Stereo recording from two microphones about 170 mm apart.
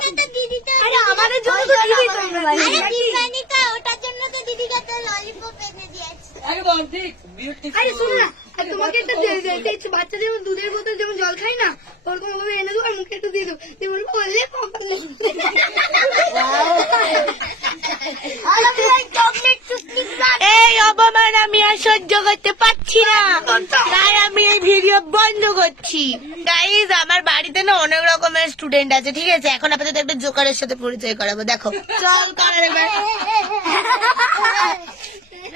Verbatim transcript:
তো দিদি তো আরে আমাদের জন্য তো দিদি করবে ভাই আরে বিরিয়ানি তো ওটার জন্য তো দিদিকে তো ললিপপ এনে দিয়েছে একদম ঠিক বিউটিফুল আরে শুনো না তোমাকে একটা দিয়েছে বাচ্চা যেমন দুধের বোতল যেমন জল খায় না ওরকম ভাবে এনে দাও আর মুখে একটু দিয়ে দাও তুই বলবো বললে কপালে এই অপমান আমি আর সহ্য করতে পারছি না তাই আমি এই ভিডিও বন্ধ করছি গাইজ আমার বাড়িতে না অনেক রকমের স্টুডেন্ট আছে ঠিক আছে এখন আপাতত একটা জোকারের সাথে পরিচয় করাবো দেখো চল করার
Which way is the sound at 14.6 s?
30° left (ahead or behind).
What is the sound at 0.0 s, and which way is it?
Music, 50° left (ahead or behind).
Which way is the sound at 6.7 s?
50° right (ahead or behind).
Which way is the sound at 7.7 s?
55° left (ahead or behind).